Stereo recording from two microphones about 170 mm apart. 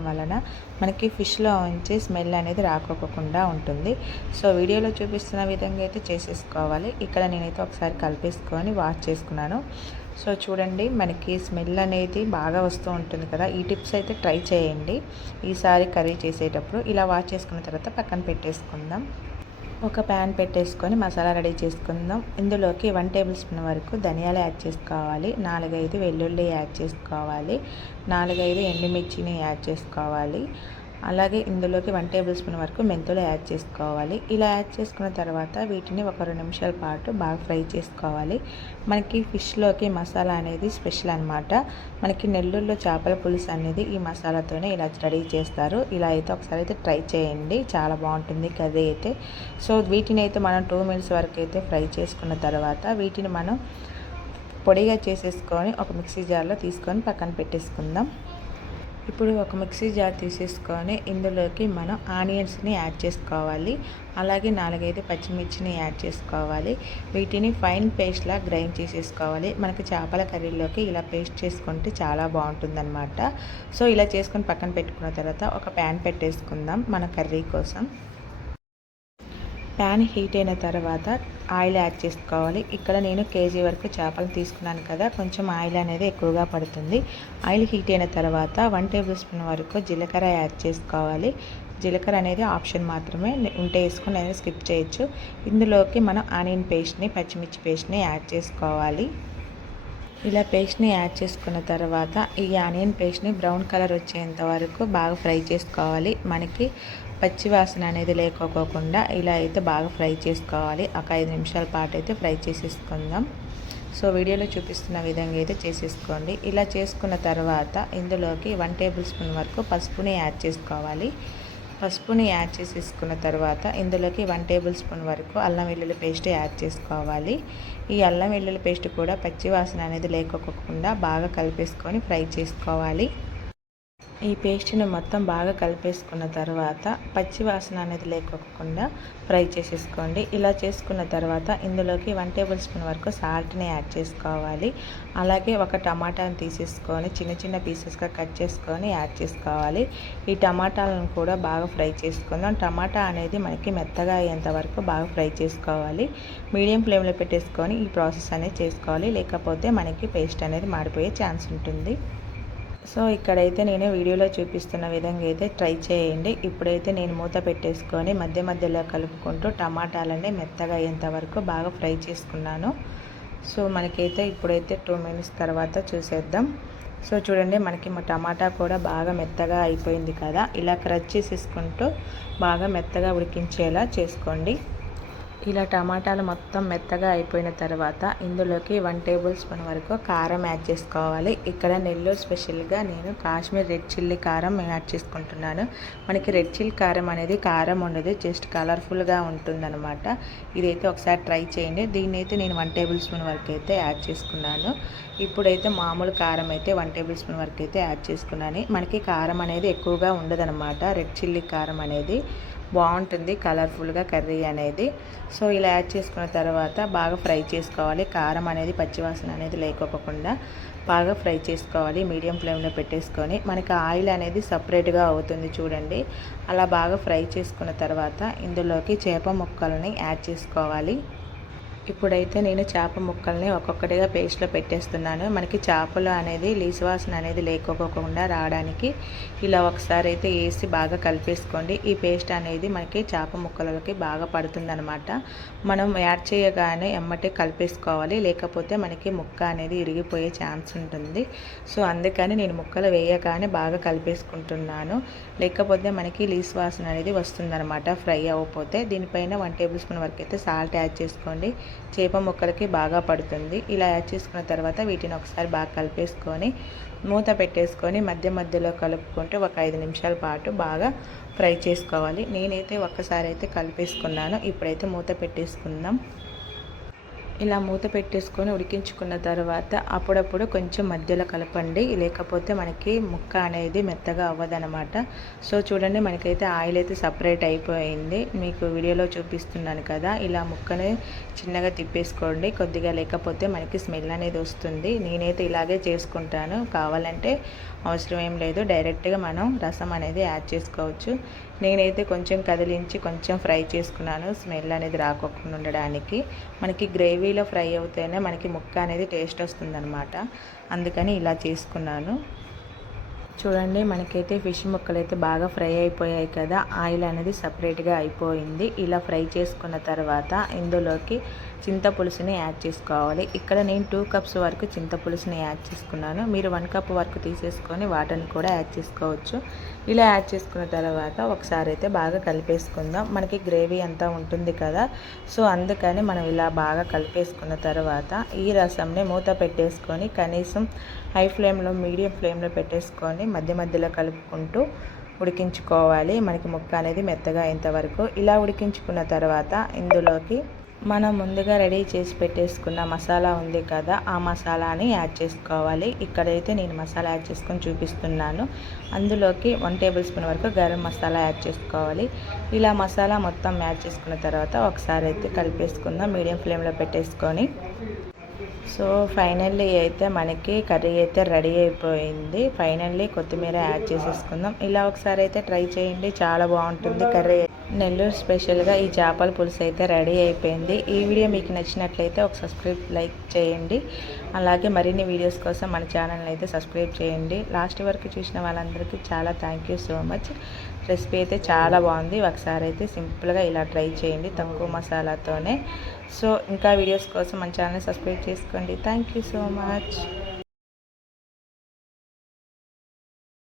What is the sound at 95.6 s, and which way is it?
A woman's voice, 15° left (ahead or behind).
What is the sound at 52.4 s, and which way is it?
A woman's voice, 10° left (ahead or behind).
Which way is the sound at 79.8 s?
20° left (ahead or behind).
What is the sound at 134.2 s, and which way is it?
A woman's voice, 15° left (ahead or behind).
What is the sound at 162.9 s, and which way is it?
A woman's voice, 20° left (ahead or behind).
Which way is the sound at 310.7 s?
10° left (ahead or behind).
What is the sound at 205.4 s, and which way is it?
A woman's voice, 20° left (ahead or behind).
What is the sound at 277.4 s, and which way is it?
A woman's voice, 15° left (ahead or behind).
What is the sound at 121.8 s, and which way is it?
A woman's voice, 25° left (ahead or behind).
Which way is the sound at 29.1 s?
20° left (ahead or behind).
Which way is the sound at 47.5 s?
15° left (ahead or behind).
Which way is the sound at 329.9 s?
15° left (ahead or behind).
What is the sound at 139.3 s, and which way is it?
A woman's voice, 15° left (ahead or behind).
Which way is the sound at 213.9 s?
20° left (ahead or behind).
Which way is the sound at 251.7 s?
10° left (ahead or behind).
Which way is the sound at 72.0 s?
20° left (ahead or behind).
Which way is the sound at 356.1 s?
15° left (ahead or behind).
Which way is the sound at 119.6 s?
30° left (ahead or behind).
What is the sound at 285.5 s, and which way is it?
A woman's voice, 5° left (ahead or behind).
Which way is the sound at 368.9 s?
20° left (ahead or behind).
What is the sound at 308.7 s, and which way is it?
A woman's voice, 15° left (ahead or behind).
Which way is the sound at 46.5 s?
25° left (ahead or behind).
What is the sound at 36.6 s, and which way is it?
A woman's voice, 15° left (ahead or behind).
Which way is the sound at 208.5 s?
15° left (ahead or behind).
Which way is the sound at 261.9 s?
15° left (ahead or behind).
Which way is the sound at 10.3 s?
10° left (ahead or behind).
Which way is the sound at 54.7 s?
25° left (ahead or behind).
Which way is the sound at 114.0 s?
20° left (ahead or behind).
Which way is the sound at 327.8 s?
15° left (ahead or behind).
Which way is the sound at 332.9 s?
5° left (ahead or behind).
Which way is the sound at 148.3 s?
10° left (ahead or behind).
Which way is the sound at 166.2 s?
20° left (ahead or behind).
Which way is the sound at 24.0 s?
20° left (ahead or behind).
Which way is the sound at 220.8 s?
15° left (ahead or behind).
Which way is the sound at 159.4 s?
10° left (ahead or behind).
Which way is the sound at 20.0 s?
20° left (ahead or behind).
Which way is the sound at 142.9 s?
15° left (ahead or behind).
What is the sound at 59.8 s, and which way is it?
A woman's voice, 20° left (ahead or behind).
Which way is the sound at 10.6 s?
25° left (ahead or behind).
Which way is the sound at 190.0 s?
15° left (ahead or behind).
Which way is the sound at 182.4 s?
10° left (ahead or behind).